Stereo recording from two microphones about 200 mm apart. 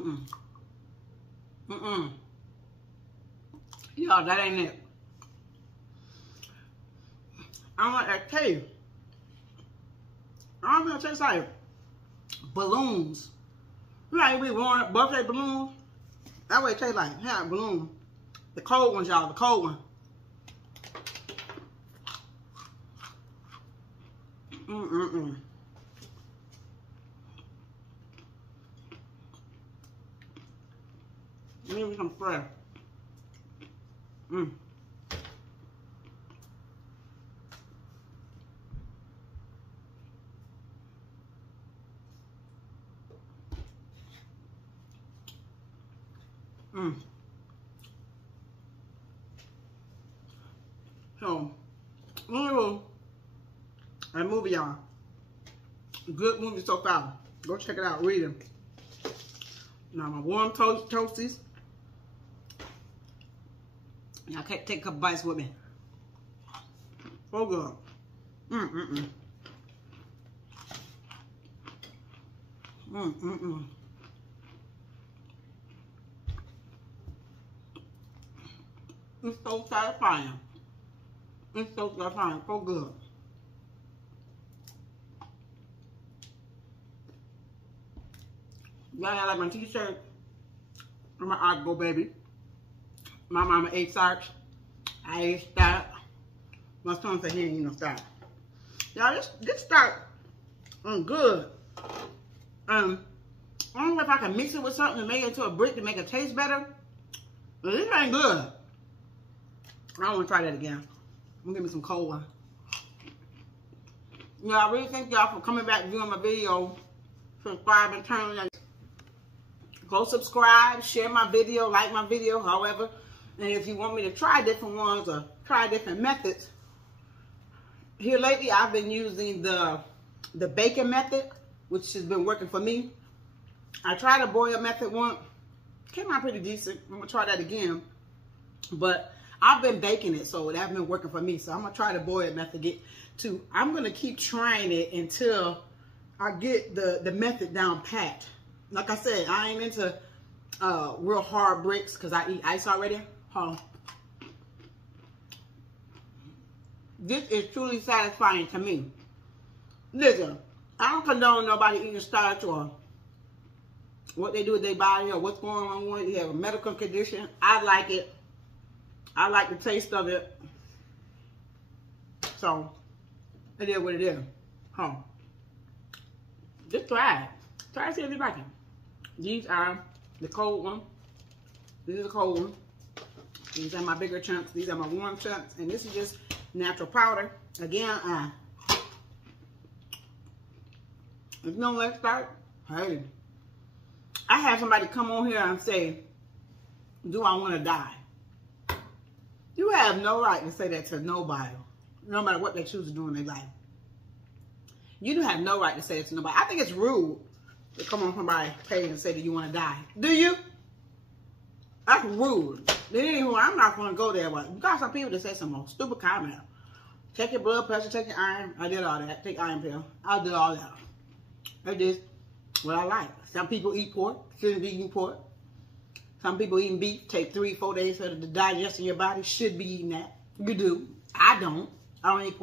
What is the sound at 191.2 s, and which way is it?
Speech, 5° left (ahead or behind).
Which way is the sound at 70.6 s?
5° left (ahead or behind).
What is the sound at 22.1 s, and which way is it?
Biting, 5° left (ahead or behind).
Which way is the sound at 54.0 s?
5° left (ahead or behind).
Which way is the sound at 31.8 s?
5° left (ahead or behind).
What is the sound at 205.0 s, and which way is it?
Speech, 5° left (ahead or behind).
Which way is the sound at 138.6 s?
10° left (ahead or behind).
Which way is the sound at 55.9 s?
10° left (ahead or behind).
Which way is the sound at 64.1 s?
5° left (ahead or behind).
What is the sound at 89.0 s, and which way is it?
Speech, 10° left (ahead or behind).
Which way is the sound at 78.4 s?
5° left (ahead or behind).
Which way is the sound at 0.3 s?
15° left (ahead or behind).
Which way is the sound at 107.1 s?
5° left (ahead or behind).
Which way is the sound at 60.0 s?
5° left (ahead or behind).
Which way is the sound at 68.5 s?
Centre (ahead or behind).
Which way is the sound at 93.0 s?
10° left (ahead or behind).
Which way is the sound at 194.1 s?
10° left (ahead or behind).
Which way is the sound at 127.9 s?
5° left (ahead or behind).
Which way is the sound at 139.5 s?
10° left (ahead or behind).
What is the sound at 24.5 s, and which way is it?
Speech, 5° left (ahead or behind).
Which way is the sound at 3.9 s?
5° left (ahead or behind).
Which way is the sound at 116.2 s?
5° left (ahead or behind).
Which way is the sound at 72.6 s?
15° left (ahead or behind).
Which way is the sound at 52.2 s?
10° left (ahead or behind).